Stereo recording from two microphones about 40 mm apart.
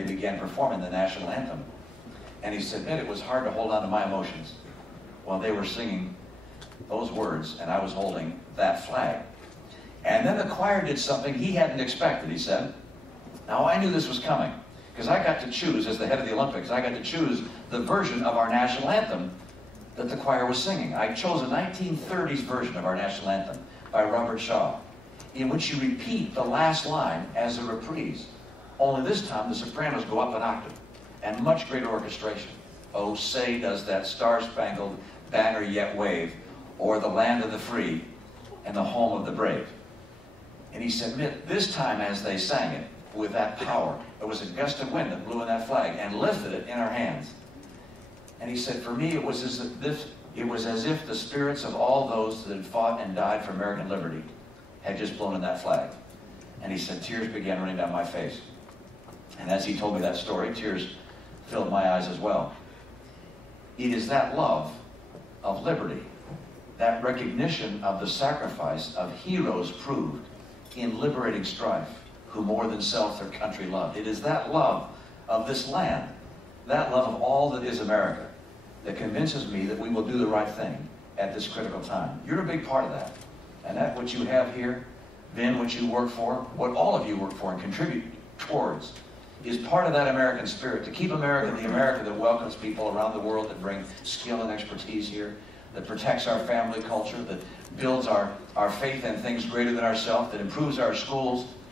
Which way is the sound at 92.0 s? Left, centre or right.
Centre.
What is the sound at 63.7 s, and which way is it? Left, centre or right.
A man's voice, centre.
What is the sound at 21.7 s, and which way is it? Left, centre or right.
A man's voice, centre.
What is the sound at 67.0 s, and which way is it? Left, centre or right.
A man's voice, centre.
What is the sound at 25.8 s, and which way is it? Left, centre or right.
A man's voice, centre.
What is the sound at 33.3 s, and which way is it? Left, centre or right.
A man's voice, centre.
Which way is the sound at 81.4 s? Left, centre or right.
Centre.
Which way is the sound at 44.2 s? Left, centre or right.
Centre.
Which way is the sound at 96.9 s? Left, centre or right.
Left.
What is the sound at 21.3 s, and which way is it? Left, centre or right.
Speech, left.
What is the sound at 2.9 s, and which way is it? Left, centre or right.
Speech, centre.